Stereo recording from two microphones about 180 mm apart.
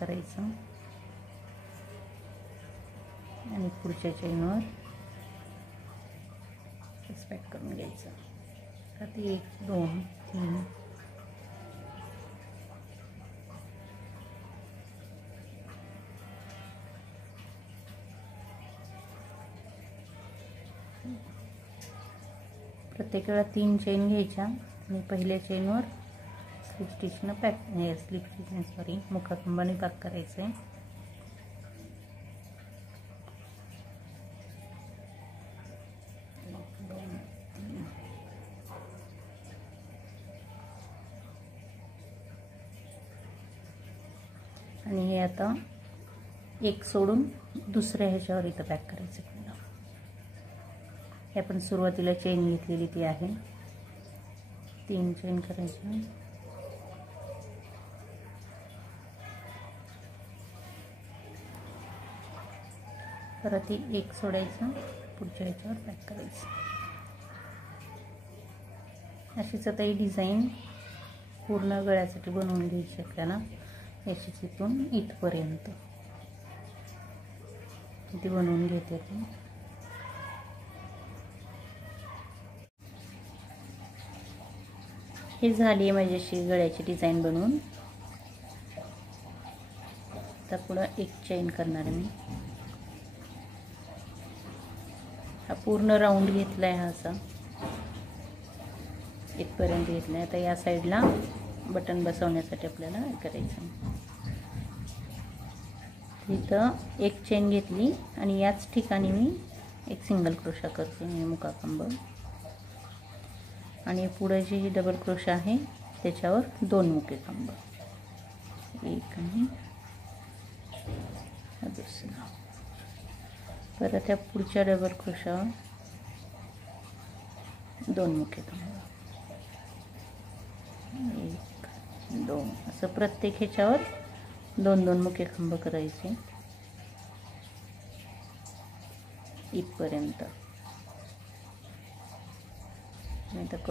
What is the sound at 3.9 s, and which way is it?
Speech, 15° right (ahead or behind).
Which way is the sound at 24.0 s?
15° right (ahead or behind).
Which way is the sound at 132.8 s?
5° right (ahead or behind).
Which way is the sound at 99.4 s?
10° right (ahead or behind).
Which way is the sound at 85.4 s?
5° right (ahead or behind).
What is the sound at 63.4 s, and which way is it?
A woman's voice, 15° right (ahead or behind).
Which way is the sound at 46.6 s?
15° right (ahead or behind).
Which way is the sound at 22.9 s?
15° right (ahead or behind).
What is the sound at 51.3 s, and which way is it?
A woman's voice, 15° right (ahead or behind).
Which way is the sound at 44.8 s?
15° right (ahead or behind).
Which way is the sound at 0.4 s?
15° right (ahead or behind).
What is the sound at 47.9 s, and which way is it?
A woman's voice, 15° right (ahead or behind).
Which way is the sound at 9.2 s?
15° right (ahead or behind).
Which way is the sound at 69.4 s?
15° right (ahead or behind).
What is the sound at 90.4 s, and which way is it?
A woman's voice, 5° right (ahead or behind).